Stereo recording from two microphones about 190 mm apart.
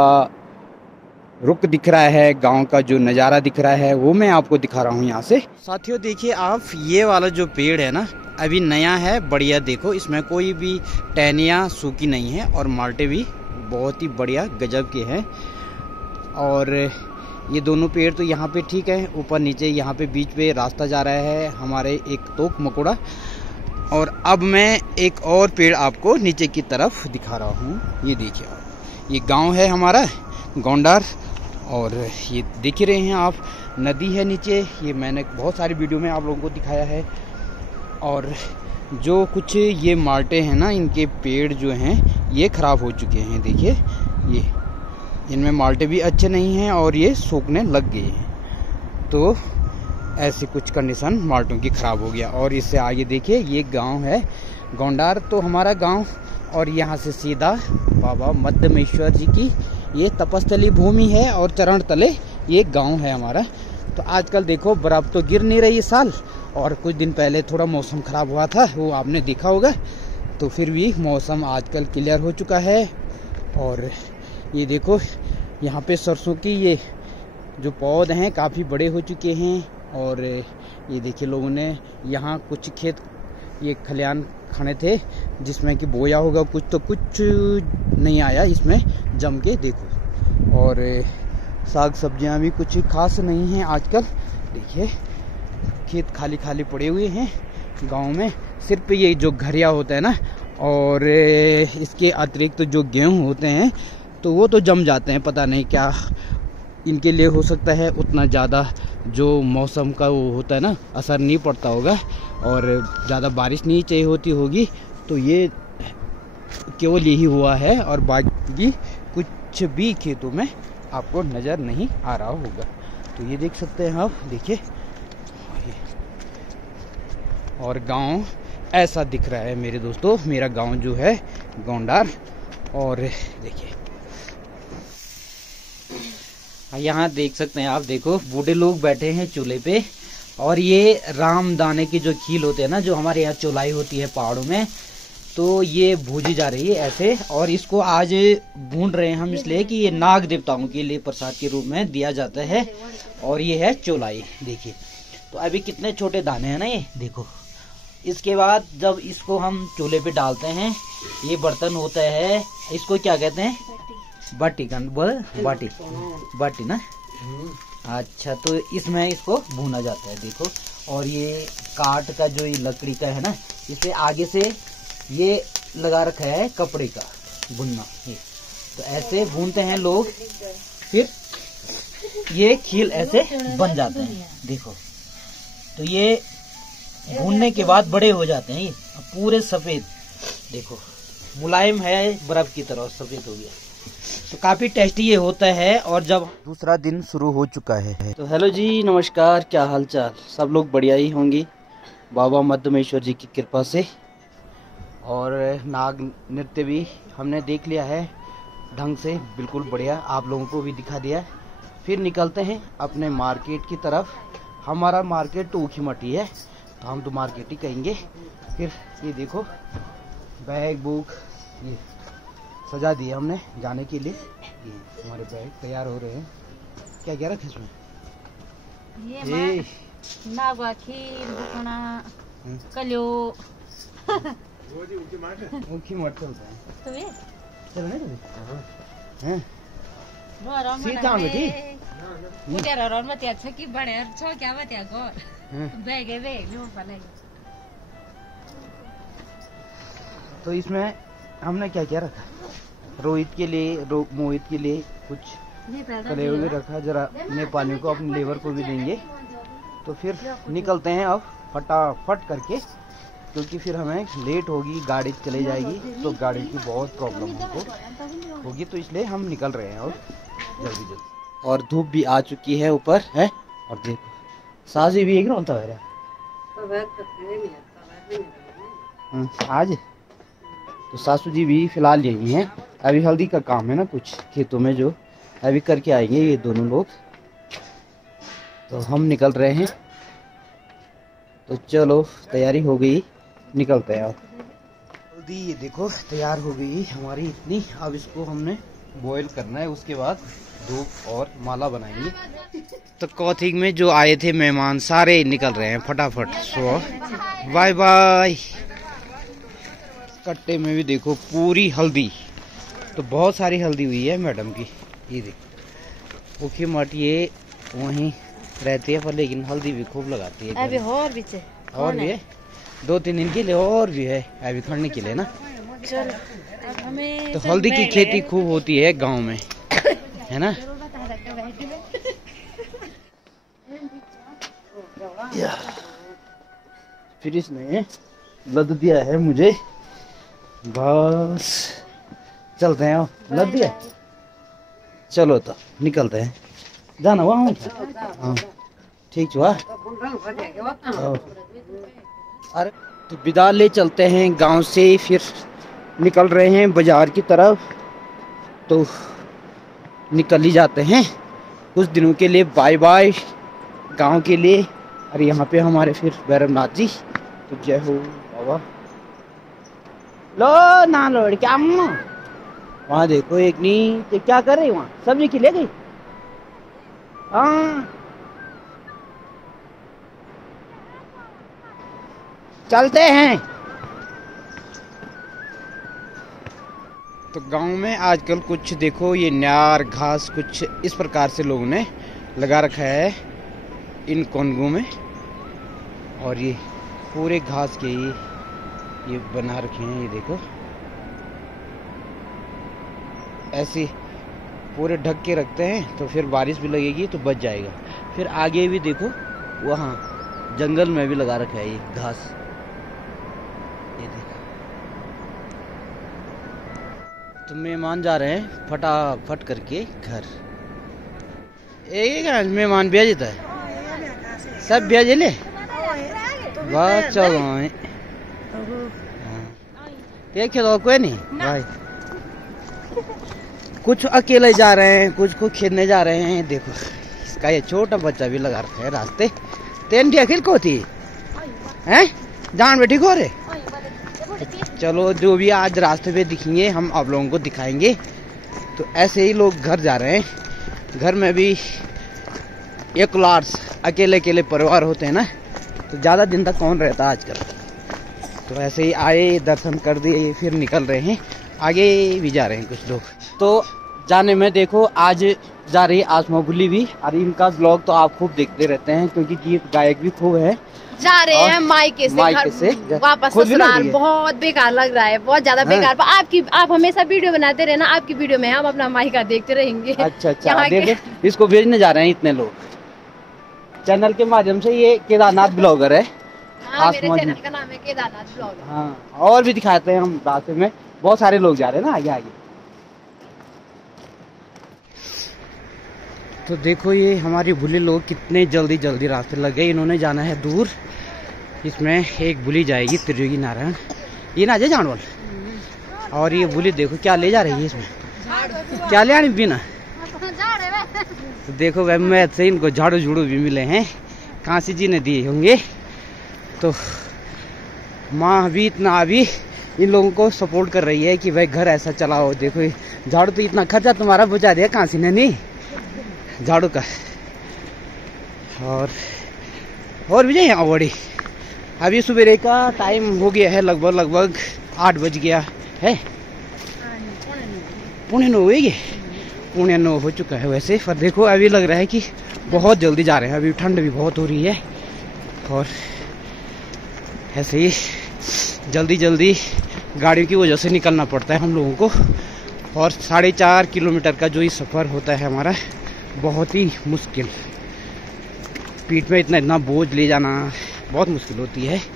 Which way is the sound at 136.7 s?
Centre (ahead or behind).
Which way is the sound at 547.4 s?
5° left (ahead or behind).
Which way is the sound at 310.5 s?
Centre (ahead or behind).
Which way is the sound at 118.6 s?
10° left (ahead or behind).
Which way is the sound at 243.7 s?
60° left (ahead or behind).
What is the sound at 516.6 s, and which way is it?
A man's voice, 5° right (ahead or behind).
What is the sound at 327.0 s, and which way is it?
Speech, 25° right (ahead or behind).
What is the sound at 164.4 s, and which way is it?
Speech, 10° left (ahead or behind).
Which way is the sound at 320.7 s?
25° left (ahead or behind).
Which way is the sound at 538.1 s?
Centre (ahead or behind).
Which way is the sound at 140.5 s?
Centre (ahead or behind).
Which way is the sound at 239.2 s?
40° right (ahead or behind).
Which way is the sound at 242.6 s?
40° left (ahead or behind).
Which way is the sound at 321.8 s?
5° left (ahead or behind).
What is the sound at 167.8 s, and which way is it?
Speech, 10° left (ahead or behind).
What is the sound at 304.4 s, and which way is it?
A man's voice, 5° left (ahead or behind).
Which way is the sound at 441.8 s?
5° left (ahead or behind).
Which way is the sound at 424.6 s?
5° right (ahead or behind).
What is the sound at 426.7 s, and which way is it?
Speech, 5° right (ahead or behind).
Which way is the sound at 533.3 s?
5° right (ahead or behind).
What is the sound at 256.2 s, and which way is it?
Speech, 10° right (ahead or behind).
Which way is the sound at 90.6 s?
10° left (ahead or behind).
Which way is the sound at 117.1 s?
40° left (ahead or behind).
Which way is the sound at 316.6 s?
10° left (ahead or behind).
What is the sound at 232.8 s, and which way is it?
Speech, centre (ahead or behind).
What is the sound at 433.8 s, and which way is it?
Speech, 10° left (ahead or behind).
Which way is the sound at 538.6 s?
Centre (ahead or behind).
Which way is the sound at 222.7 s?
20° right (ahead or behind).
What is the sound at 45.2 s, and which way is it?
Speech, 5° left (ahead or behind).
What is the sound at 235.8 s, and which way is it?
A man's voice, 45° right (ahead or behind).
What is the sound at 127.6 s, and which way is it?
Speech, 5° right (ahead or behind).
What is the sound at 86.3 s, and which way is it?
Speech, 35° left (ahead or behind).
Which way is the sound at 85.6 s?
15° left (ahead or behind).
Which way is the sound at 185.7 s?
10° left (ahead or behind).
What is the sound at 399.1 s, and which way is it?
Speech, 5° right (ahead or behind).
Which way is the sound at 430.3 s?
5° left (ahead or behind).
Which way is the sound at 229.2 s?
45° right (ahead or behind).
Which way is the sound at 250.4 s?
15° right (ahead or behind).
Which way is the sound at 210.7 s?
15° right (ahead or behind).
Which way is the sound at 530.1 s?
5° right (ahead or behind).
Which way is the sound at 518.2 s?
10° left (ahead or behind).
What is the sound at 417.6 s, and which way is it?
Speech, centre (ahead or behind).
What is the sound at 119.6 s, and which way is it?
Speech, centre (ahead or behind).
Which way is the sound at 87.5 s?
20° left (ahead or behind).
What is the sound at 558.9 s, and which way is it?
Speech, 10° left (ahead or behind).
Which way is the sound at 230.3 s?
5° left (ahead or behind).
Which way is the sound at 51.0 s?
5° left (ahead or behind).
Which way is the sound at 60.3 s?
30° left (ahead or behind).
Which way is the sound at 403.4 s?
5° right (ahead or behind).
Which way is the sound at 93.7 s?
10° left (ahead or behind).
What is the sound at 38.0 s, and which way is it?
Speech, 5° left (ahead or behind).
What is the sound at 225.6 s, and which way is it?
Speech, 30° right (ahead or behind).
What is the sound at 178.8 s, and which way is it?
Speech, 15° left (ahead or behind).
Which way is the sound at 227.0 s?
35° right (ahead or behind).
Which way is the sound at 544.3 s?
5° right (ahead or behind).